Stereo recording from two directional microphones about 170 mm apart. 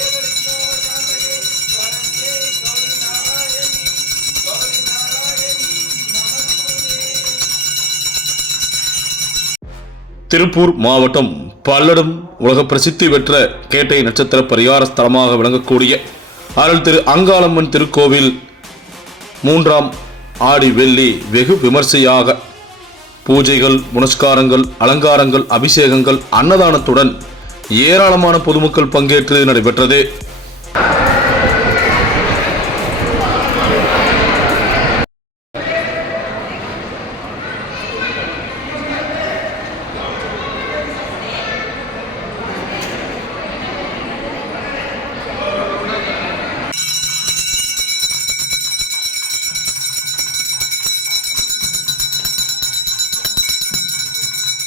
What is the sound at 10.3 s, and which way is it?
A man's voice, 20° left (ahead or behind).